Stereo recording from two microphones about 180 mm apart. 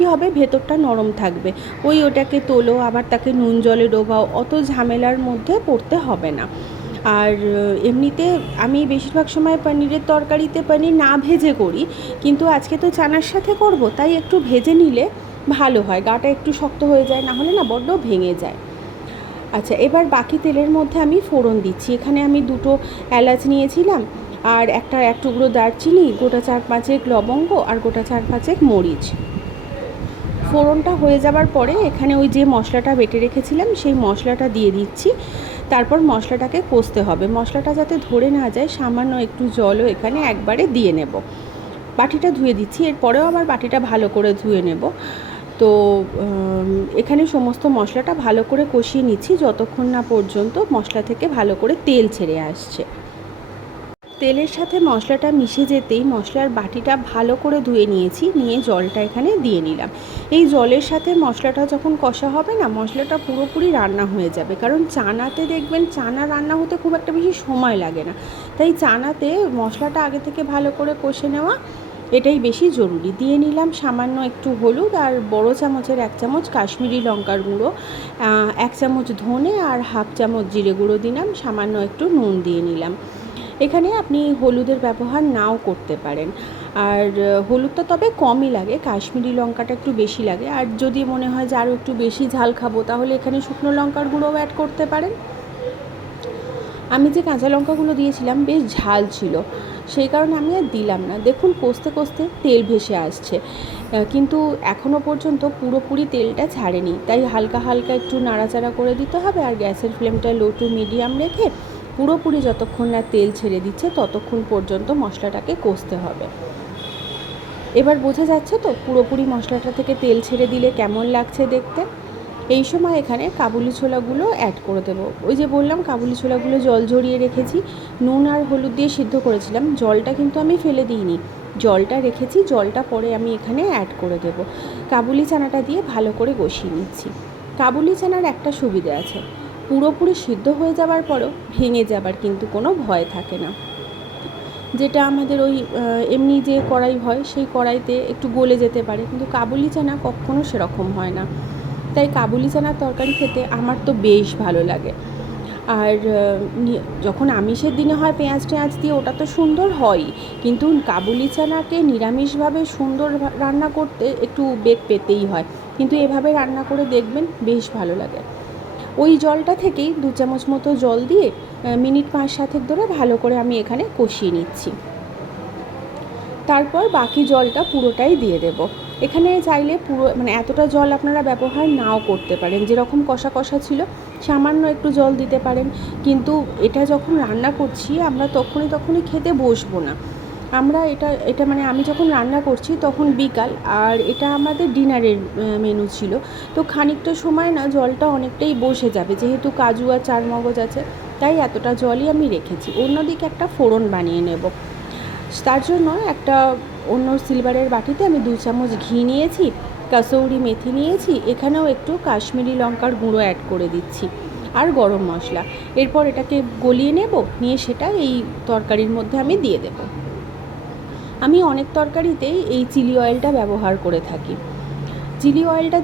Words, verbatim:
কী হবে, ভেতরটা নরম থাকবে। ওই ওটাকে তোলো, আবার তাকে নুন জলে ডোবাও, অত ঝামেলার মধ্যে পড়তে হবে না। আর এমনিতে আমি বেশিরভাগ সময় পনিরের তরকারিতে পনির না ভেজে করি, কিন্তু আজকে তো চানার সাথে করব, তাই একটু ভেজে নিলে ভালো হয়, গাটা একটু শক্ত হয়ে যায়, না হলে না বড্ড ভেঙে যায়। আচ্ছা, এবার বাকি তেলের মধ্যে আমি ফোড়ন দিচ্ছি। এখানে আমি দুটো এলাচ নিয়েছিলাম, আর একটা এক টুকরো দারচিনি, গোটা চার পাঁচেক লবঙ্গ আর গোটা চার পাঁচেক মরিচ। ফোড়নটা হয়ে যাবার পরে এখানে ওই যে মশলাটা বেটে রেখেছিলাম সেই মশলাটা দিয়ে দিচ্ছি। তারপর মশলাটাকে কষতে হবে, মশলাটা যাতে ধরে না যায় সামান্য একটু জলও এখানে একবারে দিয়ে নেব। বাটিটা ধুয়ে দিচ্ছি, এরপরেও আবার বাটিটা ভালো করে ধুয়ে নেব। তো এখানে সমস্ত মশলাটা ভালো করে কষিয়ে নিচ্ছি যতক্ষণ না পর্যন্ত মশলা থেকে ভালো করে তেল ছেড়ে আসছে। তেলের সাথে মশলাটা মিশে যেতেই মশলার বাটিটা ভালো করে ধুয়ে নিয়েছি, নিয়ে জলটা এখানে দিয়ে নিলাম। এই জলের সাথে মশলাটা যখন কষা হবে না, মশলাটা পুরোপুরি রান্না হয়ে যাবে। কারণ চানাতে দেখবেন চানা রান্না হতে খুব একটা বেশি সময় লাগে না, তাই চানাতে মশলাটা আগে থেকে ভালো করে কষে নেওয়া এটাই বেশি জরুরি। দিয়ে নিলাম সামান্য একটু হলুদ, আর বড় চামচের এক চামচ কাশ্মীরি লঙ্কার গুঁড়ো, এক চামচ ধনে আর হাফ চামচ জিরে গুঁড়ো দিলাম, সামান্য একটু নুন দিয়ে নিলাম। এখানে আপনি হলুদের ব্যবহার নাও করতে পারেন, আর হলুদটা তবে কমই লাগে, কাশ্মীরি লঙ্কাটা একটু বেশি লাগে। আর যদি মনে হয় যে আরও একটু বেশি ঝাল খাবো তাহলে এখানে শুকনো লঙ্কার গুঁড়োও অ্যাড করতে পারেন। আমি যে কাঁচা লঙ্কাগুলো দিয়েছিলাম বেশ ঝাল ছিল, সেই কারণে আমি আর দিলাম না। দেখুন কষতে কষতে তেল ভেসে আসছে, কিন্তু এখনও পর্যন্ত পুরোপুরি তেলটা ছাড়েনি, তাই হালকা হালকা একটু নাড়াচাড়া করে দিতে হবে। আর গ্যাসের ফ্লেমটা লো টু মিডিয়াম রেখে পুরোপুরি যতক্ষণ না তেল ছেড়ে দিচ্ছে ততক্ষণ পর্যন্ত মশলাটাকে কষতে হবে। এবার বোঝা যাচ্ছে তো পুরোপুরি মশলাটা থেকে তেল ছেড়ে দিলে কেমন লাগছে দেখতে। এই সময় এখানে কাবুলি ছোলাগুলো অ্যাড করে দেবো। ওই যে বললাম কাবুলি ছোলাগুলো জল ঝরিয়ে রেখেছি, নুন আর হলুদ দিয়ে সিদ্ধ করেছিলাম, জলটা কিন্তু আমি ফেলে দিইনি, জলটা রেখেছি, জলটা পরে আমি এখানে অ্যাড করে দেব। কাবুলি চানাটা দিয়ে ভালো করে কষিয়ে নিচ্ছি। কাবুলি চানার একটা সুবিধা আছে, পুরোপুরি সিদ্ধ হয়ে যাবার পরেও ভেঙে যাবার কিন্তু কোনো ভয় থাকে না। যেটা আমাদের ওই এমনি যে কড়াই হয় সেই কড়াইতে একটু গলে যেতে পারে, কিন্তু কাবুলি চানা কখনো সেরকম হয় না। তাই কাবুলি চানার তরকারি খেতে আমার তো বেশ ভালো লাগে। আর যখন আমিষের দিনে হয় পেঁয়াজ টেঁয়াজ দিয়ে ওটা তো সুন্দর হয়ই, কিন্তু কাবুলি চানাকে নিরামিষভাবে সুন্দর রান্না করতে একটু বেগ পেতেই হয়, কিন্তু এভাবে রান্না করে দেখবেন বেশ ভালো লাগে। ওই জলটা থেকেই দু চামচ মতো জল দিয়ে মিনিট পাঁচ সাতেক ধরে ভালো করে আমি এখানে কষিয়ে নিচ্ছি। তারপর বাকি জলটা পুরোটাই দিয়ে দেব। এখানে চাইলে পুরো মানে এতটা জল আপনারা ব্যবহার নাও করতে পারেন, যেরকম কষা কষা ছিল সামান্য একটু জল দিতে পারেন। কিন্তু এটা যখন রান্না করছি আমরা তখনই তখনই খেতে বসবো না, আমরা এটা এটা মানে আমি যখন রান্না করছি তখন বিকাল, আর এটা আমাদের ডিনারের মেনু ছিল, তো খানিকটা সময় না জলটা অনেকটাই বসে যাবে, যেহেতু কাজু আর চারমগজ আছে, তাই এতটা জলই আমি রেখেছি। অন্যদিকে একটা ফোড়ন বানিয়ে নেব, তার জন্য একটা অন্য সিলভারের বাটিতে আমি দু চামচ ঘি নিয়েছি, কাসৌরি মেথি নিয়েছি, এখানেও একটু কাশ্মীরি লঙ্কার গুঁড়ো অ্যাড করে দিচ্ছি, আর গরম মশলা। এরপর এটাকে গলিয়ে নেব, নিয়ে সেটা এই তরকারির মধ্যে আমি দিয়ে দেব। আমি অনেক তরকারিতেই এই চিলি অয়েলটা ব্যবহার করে থাকি। চিলি অয়েলটা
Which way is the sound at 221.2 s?
30° right (ahead or behind).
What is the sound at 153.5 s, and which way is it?
Speech, 30° right (ahead or behind).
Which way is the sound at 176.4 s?
25° right (ahead or behind).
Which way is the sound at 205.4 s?
25° right (ahead or behind).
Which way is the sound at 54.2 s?
45° right (ahead or behind).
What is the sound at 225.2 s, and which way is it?
Speech, 30° right (ahead or behind).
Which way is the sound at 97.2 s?
30° right (ahead or behind).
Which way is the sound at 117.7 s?
30° right (ahead or behind).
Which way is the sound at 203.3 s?
30° right (ahead or behind).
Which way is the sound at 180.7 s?
25° right (ahead or behind).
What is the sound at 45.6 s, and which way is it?
Speech, 30° right (ahead or behind).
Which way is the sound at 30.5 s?
35° right (ahead or behind).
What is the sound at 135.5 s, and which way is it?
Speech, 30° right (ahead or behind).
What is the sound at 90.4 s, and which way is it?
Speech, 30° right (ahead or behind).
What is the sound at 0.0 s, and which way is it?
A woman's voice, 35° right (ahead or behind).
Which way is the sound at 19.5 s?
30° right (ahead or behind).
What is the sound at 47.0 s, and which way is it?
Speech, 35° right (ahead or behind).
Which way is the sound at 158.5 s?
25° right (ahead or behind).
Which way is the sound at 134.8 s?
30° right (ahead or behind).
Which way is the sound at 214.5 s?
30° right (ahead or behind).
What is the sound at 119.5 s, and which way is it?
Speech, 30° right (ahead or behind).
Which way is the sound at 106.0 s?
30° right (ahead or behind).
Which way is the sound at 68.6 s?
30° right (ahead or behind).